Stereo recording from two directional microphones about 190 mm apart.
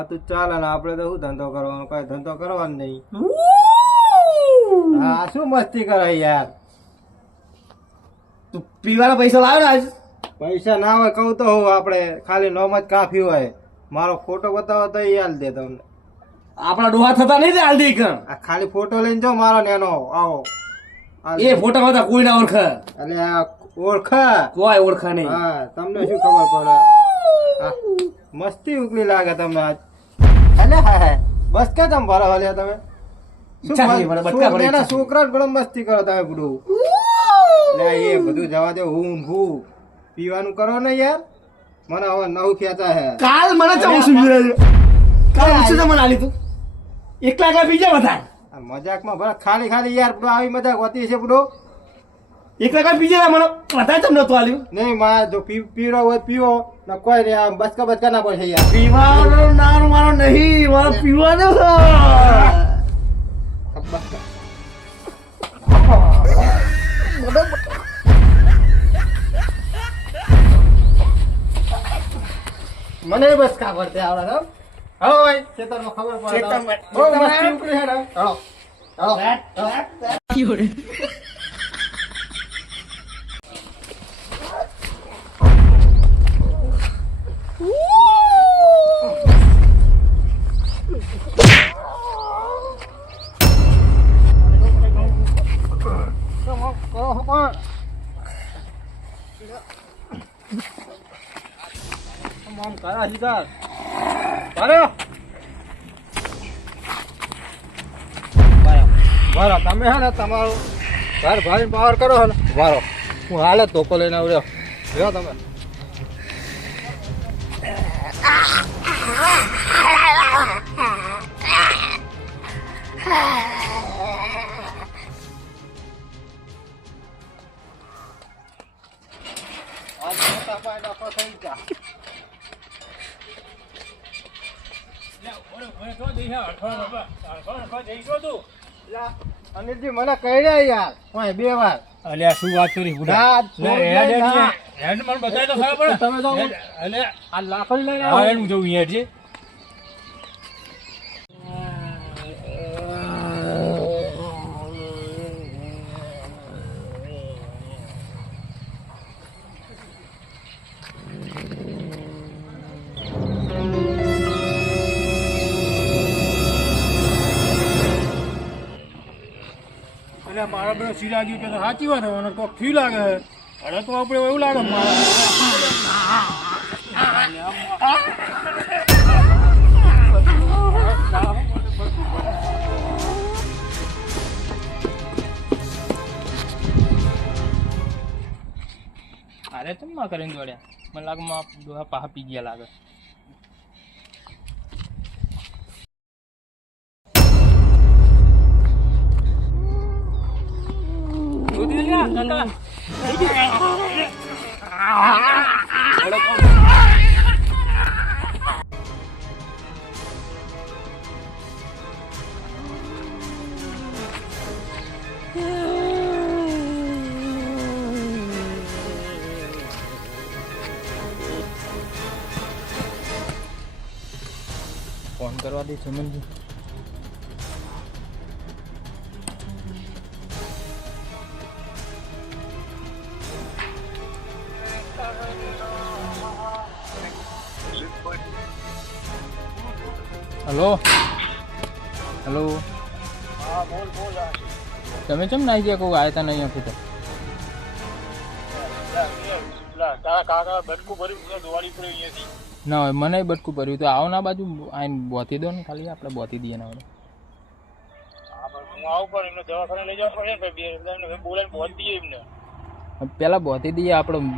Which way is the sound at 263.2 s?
25° left (ahead or behind).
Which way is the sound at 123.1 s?
Centre (ahead or behind).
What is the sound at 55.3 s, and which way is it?
Speech, 20° left (ahead or behind).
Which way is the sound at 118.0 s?
20° left (ahead or behind).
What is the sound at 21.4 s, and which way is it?
A man's voice, 15° right (ahead or behind).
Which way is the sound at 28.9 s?
20° left (ahead or behind).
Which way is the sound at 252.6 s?
20° left (ahead or behind).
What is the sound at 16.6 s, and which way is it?
A man's voice, 20° right (ahead or behind).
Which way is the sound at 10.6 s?
25° left (ahead or behind).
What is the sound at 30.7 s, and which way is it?
A man's voice, 25° left (ahead or behind).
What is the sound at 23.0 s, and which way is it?
Speech, 25° left (ahead or behind).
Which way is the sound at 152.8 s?
30° left (ahead or behind).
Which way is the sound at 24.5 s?
15° right (ahead or behind).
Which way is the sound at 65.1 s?
Centre (ahead or behind).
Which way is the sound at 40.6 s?
20° left (ahead or behind).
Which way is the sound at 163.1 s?
Centre (ahead or behind).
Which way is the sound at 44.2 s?
Centre (ahead or behind).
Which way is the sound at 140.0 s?
25° left (ahead or behind).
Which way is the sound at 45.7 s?
20° right (ahead or behind).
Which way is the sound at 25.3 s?
25° left (ahead or behind).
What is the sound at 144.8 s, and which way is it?
A man's voice, 55° left (ahead or behind).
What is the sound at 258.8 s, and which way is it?
A man's voice, 35° left (ahead or behind).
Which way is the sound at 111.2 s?
15° left (ahead or behind).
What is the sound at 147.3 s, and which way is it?
A man's voice, 25° left (ahead or behind).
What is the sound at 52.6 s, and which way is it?
Speech, 15° right (ahead or behind).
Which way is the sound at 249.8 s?
30° left (ahead or behind).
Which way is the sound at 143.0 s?
35° left (ahead or behind).